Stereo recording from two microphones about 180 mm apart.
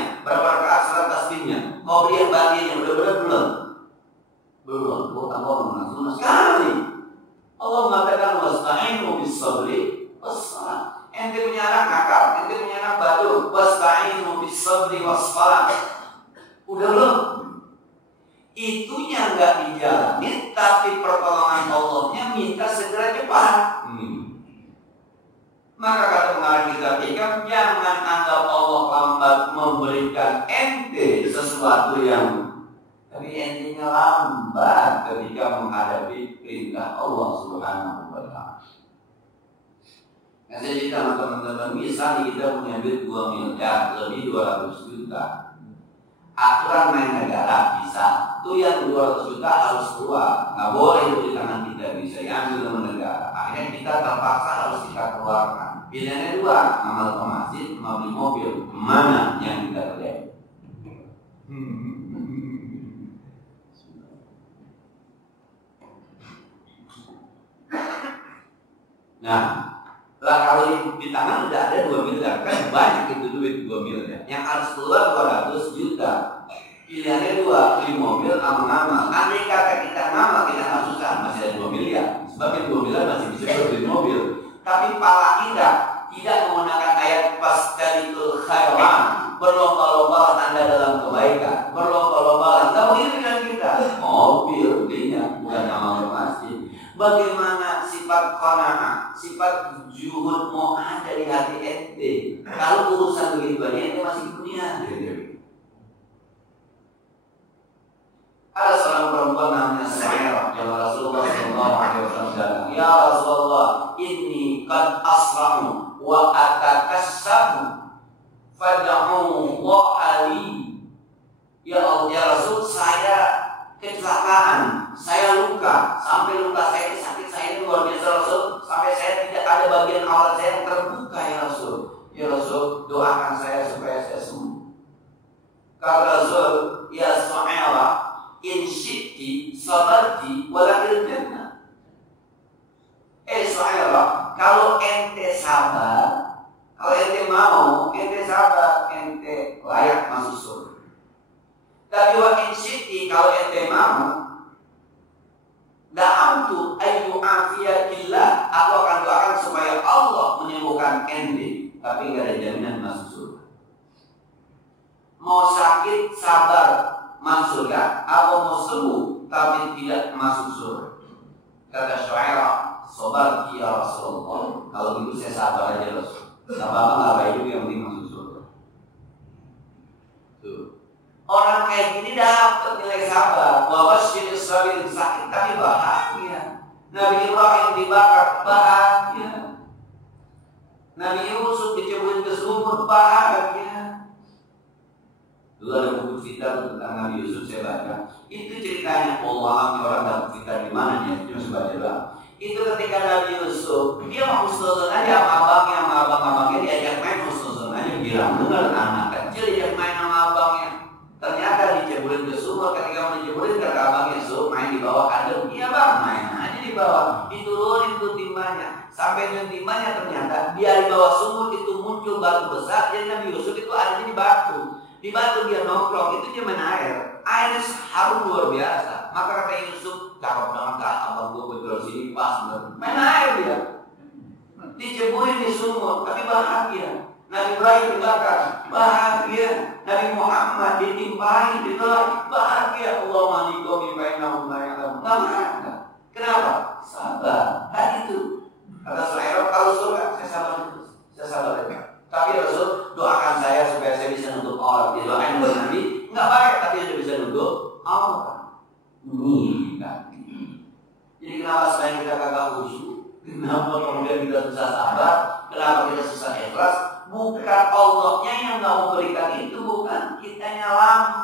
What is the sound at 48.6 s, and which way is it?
Speech, 30° left (ahead or behind).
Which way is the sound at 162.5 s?
20° left (ahead or behind).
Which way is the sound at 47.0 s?
30° left (ahead or behind).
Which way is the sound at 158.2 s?
30° left (ahead or behind).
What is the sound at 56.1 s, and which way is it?
Speech, 20° left (ahead or behind).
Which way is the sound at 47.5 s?
30° left (ahead or behind).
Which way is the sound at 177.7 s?
25° left (ahead or behind).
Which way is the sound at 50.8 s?
5° left (ahead or behind).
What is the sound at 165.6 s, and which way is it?
Speech, 25° left (ahead or behind).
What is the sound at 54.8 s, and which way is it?
Music, 20° left (ahead or behind).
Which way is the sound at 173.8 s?
35° left (ahead or behind).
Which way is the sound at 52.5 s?
20° left (ahead or behind).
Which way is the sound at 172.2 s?
30° left (ahead or behind).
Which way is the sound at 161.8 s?
5° left (ahead or behind).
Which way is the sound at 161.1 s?
15° left (ahead or behind).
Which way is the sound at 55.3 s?
30° left (ahead or behind).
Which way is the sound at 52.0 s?
5° left (ahead or behind).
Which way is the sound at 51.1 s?
20° left (ahead or behind).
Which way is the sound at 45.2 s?
30° left (ahead or behind).